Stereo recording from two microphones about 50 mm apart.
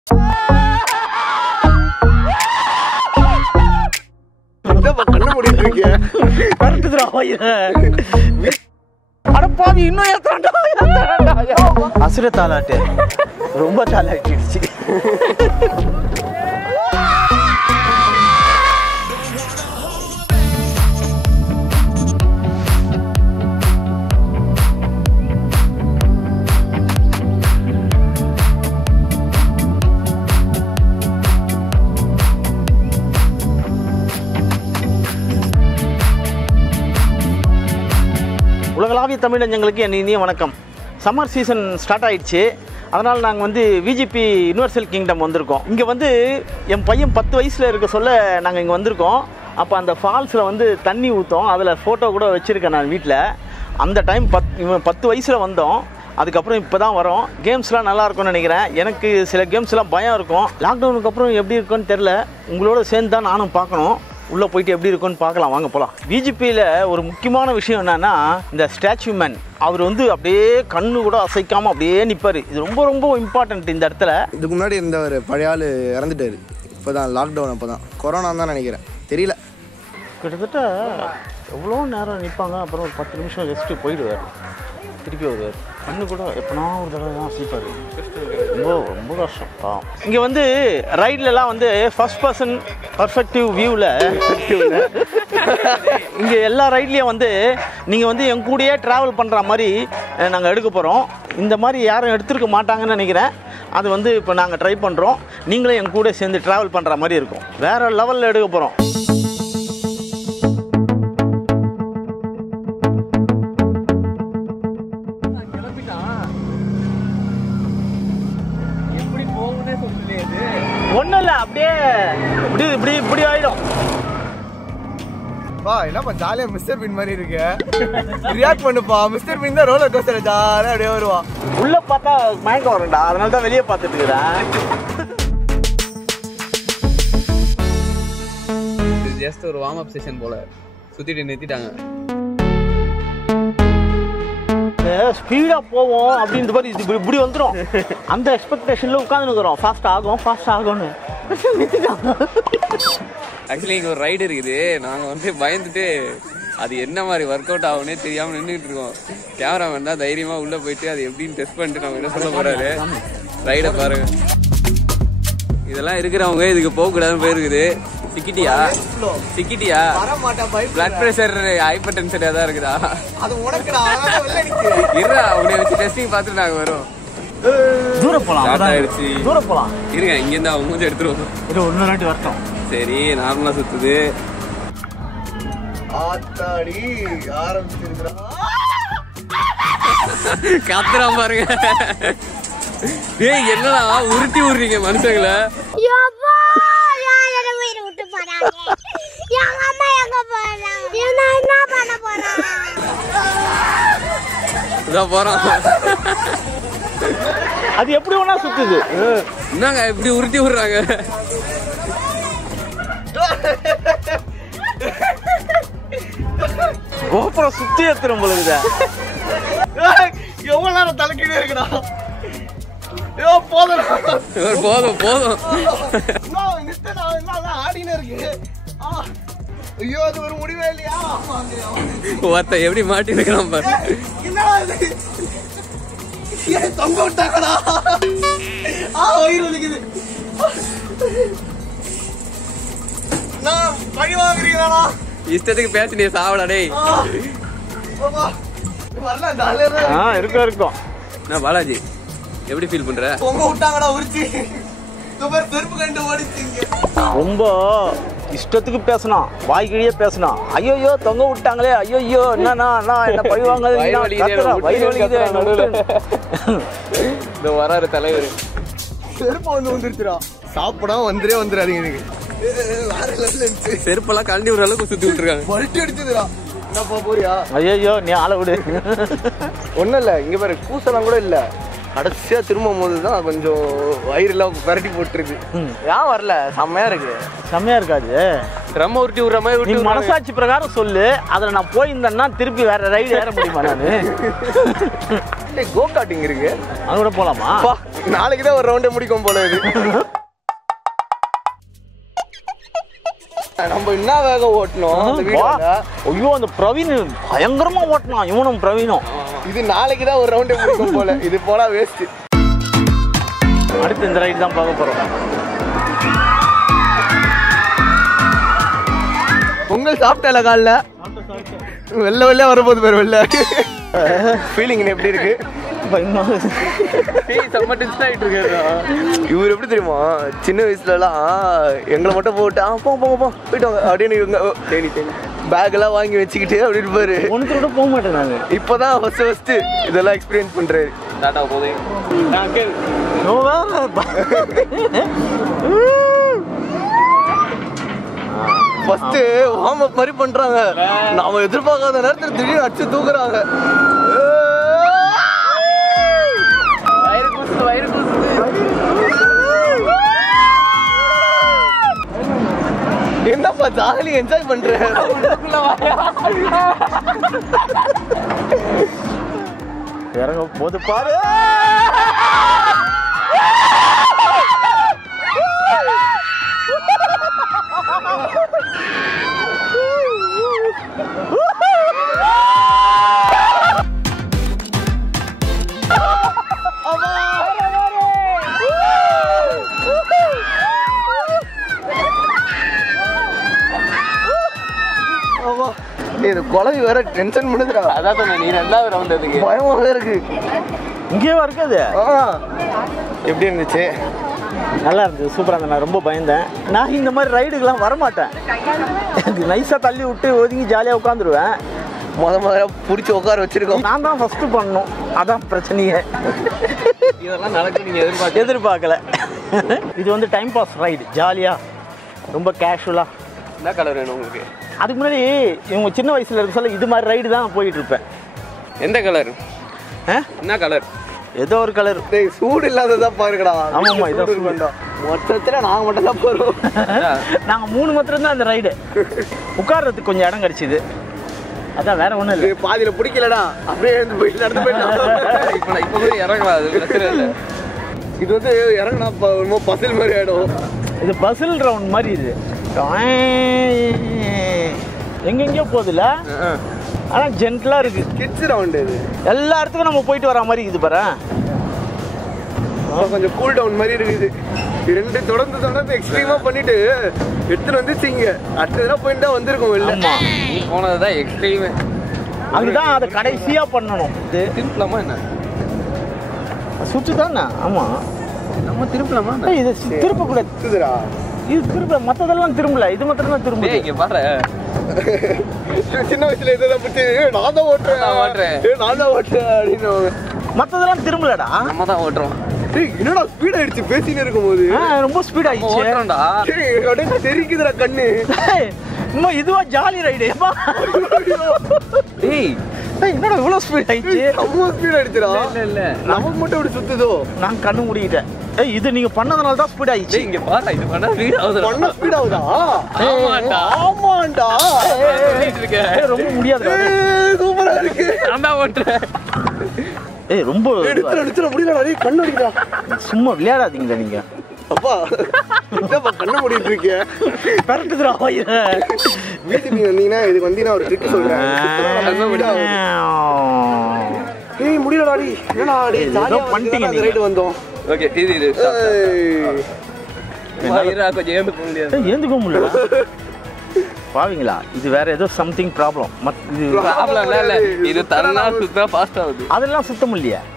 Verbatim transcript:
அசுர தாலாட்டு ரொம்ப தாலாட்டிடுச்சு. உலகளாவிய தமிழஞ்சங்களுக்கு என் இனிய வணக்கம். சம்மர் சீசன் ஸ்டார்ட் ஆகிடுச்சு. அதனால் நாங்கள் வந்து விஜிபி யுனிவர்சல் கிங்டம் வந்திருக்கோம். இங்கே வந்து என் பையன் பத்து வயசில் இருக்க சொல்ல நாங்கள் இங்கே வந்திருக்கோம். அப்போ அந்த ஃபால்ஸில் வந்து தண்ணி ஊற்றோம். அதில் ஃபோட்டோ கூட வச்சுருக்கேன் நான் வீட்டில். அந்த டைம் பத் பத்து வயசில் வந்தோம். அதுக்கப்புறம் இப்போ தான் வரோம். கேம்ஸ்லாம் நல்லா இருக்கும்னு நினைக்கிறேன். எனக்கு சில கேம்ஸ்லாம் பயம் இருக்கும். லாக்டவுனுக்கு அப்புறம் எப்படி இருக்குன்னு தெரில. உங்களோட சேர்ந்து தான் நானும் பார்க்கணும். உள்ளே போயிட்டு எப்படி இருக்குன்னு பார்க்கலாம், வாங்க போகலாம். விஜிபியில் ஒரு முக்கியமான விஷயம் என்னென்னா இந்த ஸ்டாச்சு மேன். அவர் வந்து அப்படியே கண்ணு கூட அசைக்காமல் அப்படியே நிற்பார். இது ரொம்ப ரொம்ப இம்பார்ட்டன்ட் இந்த இடத்துல. இதுக்கு முன்னாடி இருந்தவர் பழைய ஆள் இறந்துட்டார். இப்போ தான் லாக்டவுன், அப்போ தான் கொரோனா தான் நினைக்கிறேன், தெரியல. கிட்டத்தட்ட எவ்வளோ நேரம் நிற்பாங்க. அப்புறம் ஒரு பத்து நிமிஷம் ரெஸ்ட்டு போயிடுவார், திருப்பி வருவார். கண்ணு கூட எப்போனா ஒரு தடவை தான் அசைப்பார். ரொம்ப ரொம்ப கஷ்டம். இங்கே வந்து ரைட்லலாம் வந்து ஃபர்ஸ்ட் பர்சன் பர்ஸ்பெக்டிவ் வியூவில் இங்கே எல்லா ரைட்லேயும் வந்து நீங்கள் வந்து என் கூடயே ட்ராவல் பண்ணுற மாதிரி நாங்கள் எடுக்க போகிறோம். இந்த மாதிரி யாரும் எடுத்துருக்க மாட்டாங்கன்னு நினைக்கிறேன். அது வந்து இப்போ நாங்கள் ட்ரை பண்ணுறோம். நீங்களும் என் கூட சேர்ந்து ட்ராவல் பண்ணுற மாதிரி இருக்கும். வேறு லெவலில் எடுக்க போகிறோம். ஒன்றும் இல்லை, அப்படியே இப்படி இப்படி இப்படி ஆகிடும். பா என்னப்பா ஜாலியாக மிஸ்டர் பீன் மாதிரி இருக்கு. ரியாக்ட் பண்ணுப்பா. மிஸ்டர் பீன் தான் ரோலர் கோஸ்டர் ஜாலியாக அப்படியே வருவான். உள்ளே பார்த்தா மயக்கம் வரும்டா, அதனால தான் வெளியே பார்த்துட்டு இருக்கிறேன். ஜஸ்ட் ஒரு வார்ம் அப் செஷன் போல சுற்றிட்டு நிறுத்திட்டாங்க. ஸ்பீடாக போவோம் அப்படின்ற மாதிரி இது இப்படி வந்துடும். அந்த எக்ஸ்பெக்டேஷனில் உட்காந்துருக்குறோம். ஃபாஸ்ட் ஆகும் ஃபாஸ்ட் ஆகும்னு. ஆக்சுவலி இங்கே ஒரு ரைடு இருக்குது. நாங்கள் வந்து பயந்துட்டு அது என்ன மாதிரி ஒர்க் அவுட் ஆகும்னே தெரியாமல் நின்றுட்டு இருக்கோம். கேமராமேன் தான் தைரியமாக உள்ளே போயிட்டு அது எப்படின்னு டெஸ்ட் பண்ணிட்டு நம்ம என்ன சொல்ல போகிறாரு. ரைடை பாருங்க. இதெல்லாம் இருக்கிறவங்க இதுக்கு போகக்கூடாதுன்னு போயிருக்குது. சிக்கிட்டியா சிக்கிட்டியா பிளட் பிரஷர் ஹைப்பர் டென்ஷன் ஏதாவது இருக்குதா? இருடா உன்னை வச்சு டெஸ்டிங் பார்த்துட்டு நாங்கள் வரோம். தூரம் போகலாம் ஆயிடுச்சு. தூரம் போகலாம். இருங்க இங்கேருந்து அவங்க கொஞ்சம் எடுத்துருவோம். இது ஒன்று ரெண்டு வருஷம். சரி நார்மலாக சுற்றுது. ஆத்தாடி ஆரம்பிச்சிருக்கிறா. கத்துறான் பாருங்க. ஏய் என்னடா உருட்டி உருறீங்க மனுஷங்களை. அது எப்படி ஒண்ணா சுத்துது. என்னங்க இப்படி உருட்டி விடுறாங்க. கோபுரம் சுத்தி ஏத்துறோம் போல இருக்குதா. எவ்வளவு நேரம் தலைக்கீழே இருக்குடா. போதும் போதும் போதும். ஆடினே இருக்கு. ஐயோ அது ஒரு முடிவே இல்லையா. ஒருத்த எப்படி மாட்டி இருக்கிறான் பாரு. என்னடா இது தொங்க விட்டாங்கடா. ஆ வயிறு வலிக்குது. நான் பழி வாங்குறீங்களா? இஷ்டத்துக்கு பேசி நீ சாவடா டேய். ஆ இருக்கும் இருக்கும். நான் பாலாஜி எப்படி ஃபீல் பண்ற? தொங்க விட்டாங்கடா உரிச்சி. சூப்பர் செருப்பு கண்டு ஓடிச்சிங்க. ரொம்ப இஷ்டத்துக்கு பேசணும், வாய்க்கிழியே பேசணும். ஐயோ தொங்க விட்டாங்களே, ஐயோ என்னன்னா என்ன பழிவாங்க. இந்த வராரு தலைவர். செருப்பு வந்து வந்துருச்சுடா. சாப்பிடாம வந்துடே வந்துடாதீங்க. செருப்பெல்லாம் கழண்டி விடுற அளவுக்கு சுத்தி விட்டுருக்காங்க. மறுட்டி அடிச்சதுடா. என்னப்பா போறியா? ஐயோ நீ ஆளை விடு. ஒன்றும் இல்லை, இங்கே பாரு கூசலாம் கூட இல்லை. கடைசியாக திரும்பும் போது தான் கொஞ்சம் வயிறுலாம் பரட்டி போட்டுருக்கு. ஏன் வரல? செம்மையாக இருக்கு. செம்மையாக இருக்காது. ரொம்ப உருட்டி விடுற மாதிரி உருட்டி. மனசாட்சி பிரகாரம் சொல்லு, அதில் நான் போயிருந்தேன்னா திருப்பி வேற ரைடு ஏற முடியுமா? நான் கோ காட்டிங் இருக்கு, அது கூட போகலாமா? நாளைக்கு தான் ஒரு ரவுண்டை முடிக்கும் போல இது. நம்ம என்ன வேக ஓட்டணும்? ஐயோ அந்த பிரவீன் பயங்கரமா ஓட்டணும். இவனும் பிரவீனும். இது நாளைக்கு தான் ஒரு ரவுண்டே முடிக்கும் போல. இது போல வேஸ்ட். அடுத்து இந்த ரைடு தான் பார்க்க போறோம். பொங்கல் சாப்பிட்டல காலைல? வெள்ள வெள்ளையா வரும்போது பேர் வெள்ள ஃபீலிங் எப்படி இருக்கு? இவர் எப்படி தெரியுமா, சின்ன வயசுல எல்லாம் எங்களை மட்டும் போட்டு போங்க போங்க போ போயிட்டு வாங்க அப்படின்னு இவங்க தேனி தேனி பேக் எல்லாம் வாங்கி வச்சுக்கிட்டு அப்படின்னு இருப்பாரு. ஒன்று கூட போக மாட்டேன் நாங்க. இப்பதான் ஃபர்ஸ்ட் ஃபர்ஸ்ட் இதெல்லாம் எக்ஸ்பீரியன்ஸ் பண்றாரு. டாடா போதே ஃபர்ஸ்ட் வார்ம் அப் மாதிரி பண்றாங்க. நாம எதிர்பார்க்காத நேரத்தில் திடீர்னு அடிச்சு தூக்குறாங்க. என்னப்பா ஜாலி என்ஜாய் பண்றேன். இறங்க போது பாரு. இது குழவி வேற டென்ஷன் பண்ணுதுடா. அதான் சொன்னேன், நீ ரெண்டாவது ரவுண்ட் அதுக்கு பயமாவே இருக்கு. இங்கேவா இருக்காது? எப்படி இருந்துச்சு? நல்லா இருந்துச்சு, சூப்பராக இருந்தேன். நான் ரொம்ப பயந்தேன். நான் இந்த மாதிரி ரைடுக்கெல்லாம் வரமாட்டேன். எனக்கு நைஸாக தள்ளி விட்டு ஒதுங்கி ஜாலியாக உட்காந்துருவேன். முத முதல்ல பிடிச்சி உட்கார வச்சிருக்கோம். நான் தான் ஃபஸ்ட்டு பண்ணணும், அதான் பிரச்சனையே. இதெல்லாம் நடக்கும் நீங்கள் எதிர்பார்க்க எதிர்பார்க்கல. இது வந்து டைம் பாஸ் ரைடு, ஜாலியாக ரொம்ப கேஷுவலாக. என்ன கலர் வேணும் உங்களுக்கு? அதுக்கு முன்னாடி இவங்க சின்ன வயசில் இருக்க சொல்ல இது மாதிரி ரைடு தான் போயிட்டு இருப்பேன். எந்த கலர்? என்ன கலர்? ஏதோ ஒரு கலர். சூடு இல்லாததான் பாருங்கடா. ஆமாம்மா, இதான் சூடு. மொத்தத்தில் நாங்கள் மட்டும் தான் போகிறோம். நாங்கள் மூணு மாத்திரம் தான் அந்த ரைடு. உட்கார்றதுக்கு கொஞ்சம் இடம் கிடச்சிது, அதான் வேற ஒன்றும் இல்லை. பாதியில் பிடிக்கலடா, அப்படியே எழுந்து போயிட்டு நடந்து போயிட்டு இப்போ இப்போ கூட இறங்கலாம், அது பிரச்சனை இல்லை. இது வந்து இறங்கினா ரொம்ப பசில் மாதிரி ஆகிடும். இது பசில் ரவுண்ட் மாதிரி. இது எங்கெங்கயோ போகுதுல்ல, ஆனால் ஜென்டலாக இருக்கு. கிட்ஸ் ரவுண்டு இது. எல்லா இடத்துக்கும் நம்ம போயிட்டு வர மாதிரி இது பாரு. கொஞ்சம் கூல் டவுன் மாதிரி இருக்குது. ரெண்டு தொடர்ந்து தொடர்ந்து எக்ஸ்ட்ரீமாக பண்ணிட்டு எடுத்துட்டு வந்துச்சு. இங்கே அடுத்ததுனா போயிட்டு தான் வந்திருக்கோம். இல்லை போனது தான் எக்ஸ்ட்ரீமு. அதுதான் அதை கடைசியாக பண்ணணும். இது திருப்பலாமா என்ன? சுற்று தானே? ஆமாம், நம்ம திருப்பலாமா? இது திருப்பக்கூடாதுடா. இது திரும்ப, மற்றதெல்லாம் திரும்பல, இது மாத்திரம் தான் திரும்ப. இங்கே பாரு, சின்ன வயசுல இதெல்லாம் பிடிச்சி நான் தான் ஓட்டுறேன் ஓட்டுறேன் நான் தான் ஓட்டுறேன் அப்படின்னு. மற்றதெல்லாம் திரும்பலடா, நம்ம தான் ஓட்டுறோம். என்னடா ஸ்பீட் ஆயிடுச்சு பேசினே இருக்கும் போது. ரொம்ப ஸ்பீட் ஆயிடுச்சு. ஓட்டுறோம்டா, தெரிக்குதுடா கண்ணு. இன்னும் இதுவா ஜாலி ரைடு. டேய் என்னடா இவ்வளோ ஸ்பீட் ஆயிடுச்சு? அவ்வளோ ஸ்பீட் ஆயிடுச்சுடா. இல்லை இல்லை, நமக்கு மட்டும் இப்படி சுத்துதோ? நான் கண்ணு மூடிக்கிட்டேன். ஏய் இது நீங்க பண்ணதனால தான் ஸ்பீட் ஆயிடுச்சு. இங்க பாரு, இது பண்ணா ஸ்பீட் ஆகுது. பண்ண ஸ்பீட் ஆகுதா? ஆமாடா ஆமாடா. சொல்லிட்டு இருக்க. ஏய் ரொம்ப முடியாதுடா. ஏய் சூப்பரா இருக்கு. நான் தான் ஓட்றேன். ஏய் ரொம்ப எடுத்து எடுத்து முடியலடா. டேய் கண்ணு அடிக்குடா. சும்மா விளையாடாதீங்கடா நீங்க. அப்பா என்னப்பா கண்ணு மூடிட்டு இருக்கீங்க? பரட்டுதுடா வயிற. வீட்டுக்கு வந்தீங்கன்னா இது வந்து நான் ஒரு ட்ரிக் சொல்றேன். கண்ணு மூடிடா. ஏய் முடியலடா. டேய் என்னடா டேய் ஜாலியா பண்ணிட்டீங்க. ரைட் வந்தோம். ஓகே இது இது வயிறா கொஞ்சம் ஏந்துக்க முடியாது. ஏந்துக்க முடியல பாவீங்களா? இது வேற ஏதோ சம்திங் ப்ராப்ளம். இது ப்ராப்ளம் இல்ல, இது தரனா சுத்தா ஃபாஸ்ட் ஆகுது. அதெல்லாம் சுத்தம் இல்லையா?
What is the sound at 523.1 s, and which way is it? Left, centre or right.
Speech, centre.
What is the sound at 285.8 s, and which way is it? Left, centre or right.
Speech, left.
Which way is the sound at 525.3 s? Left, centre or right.
Centre.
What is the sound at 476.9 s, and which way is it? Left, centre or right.
Speech, left.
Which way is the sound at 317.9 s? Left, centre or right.
Left.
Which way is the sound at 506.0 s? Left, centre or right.
Left.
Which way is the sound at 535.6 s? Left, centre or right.
Centre.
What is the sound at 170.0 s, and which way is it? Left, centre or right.
Speech, right.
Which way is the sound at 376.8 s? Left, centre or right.
Left.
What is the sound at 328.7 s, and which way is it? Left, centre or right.
Speech, centre.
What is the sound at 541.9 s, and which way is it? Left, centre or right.
Speech, left.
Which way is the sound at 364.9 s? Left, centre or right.
Left.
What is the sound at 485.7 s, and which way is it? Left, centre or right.
Speech, left.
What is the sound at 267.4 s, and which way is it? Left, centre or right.
Speech, left.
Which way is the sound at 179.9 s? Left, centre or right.
Centre.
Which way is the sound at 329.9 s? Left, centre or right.
Right.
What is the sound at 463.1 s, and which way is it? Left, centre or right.
Speech, left.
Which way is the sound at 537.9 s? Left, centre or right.
Right.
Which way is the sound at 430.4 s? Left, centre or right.
Centre.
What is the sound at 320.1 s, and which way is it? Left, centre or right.
Speech, left.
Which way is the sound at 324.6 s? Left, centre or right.
Centre.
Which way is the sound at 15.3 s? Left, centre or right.
Centre.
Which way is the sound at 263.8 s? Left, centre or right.
Centre.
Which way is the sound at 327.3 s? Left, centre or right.
Left.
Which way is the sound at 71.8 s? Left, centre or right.
Centre.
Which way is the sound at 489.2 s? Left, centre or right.
Left.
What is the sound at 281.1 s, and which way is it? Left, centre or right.
Speech, right.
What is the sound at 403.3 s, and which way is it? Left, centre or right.
Speech, centre.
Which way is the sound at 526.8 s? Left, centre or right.
Left.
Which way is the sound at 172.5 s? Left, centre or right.
Centre.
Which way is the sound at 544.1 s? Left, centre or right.
Left.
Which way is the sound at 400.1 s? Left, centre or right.
Centre.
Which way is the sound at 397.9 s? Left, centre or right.
Left.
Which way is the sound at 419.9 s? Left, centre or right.
Left.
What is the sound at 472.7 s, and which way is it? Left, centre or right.
Speech, left.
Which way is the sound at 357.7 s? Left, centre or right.
Left.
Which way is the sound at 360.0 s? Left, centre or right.
Left.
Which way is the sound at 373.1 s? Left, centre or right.
Centre.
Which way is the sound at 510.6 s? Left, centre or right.
Centre.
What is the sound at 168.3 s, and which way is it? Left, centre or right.
Speech, left.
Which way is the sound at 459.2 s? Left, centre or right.
Centre.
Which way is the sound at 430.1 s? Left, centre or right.
Centre.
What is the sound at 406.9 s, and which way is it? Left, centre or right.
Speech, left.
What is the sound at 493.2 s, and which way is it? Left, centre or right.
Speech, left.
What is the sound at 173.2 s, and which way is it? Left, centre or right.
Speech, right.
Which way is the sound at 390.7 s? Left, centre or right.
Left.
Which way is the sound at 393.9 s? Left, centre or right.
Centre.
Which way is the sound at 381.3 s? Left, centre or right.
Left.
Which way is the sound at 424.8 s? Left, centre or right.
Left.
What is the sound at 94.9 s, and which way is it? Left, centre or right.
Speech, left.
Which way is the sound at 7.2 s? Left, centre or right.
Left.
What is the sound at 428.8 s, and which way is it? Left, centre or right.
Speech, centre.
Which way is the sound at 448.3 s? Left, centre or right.
Left.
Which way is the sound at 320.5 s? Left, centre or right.
Left.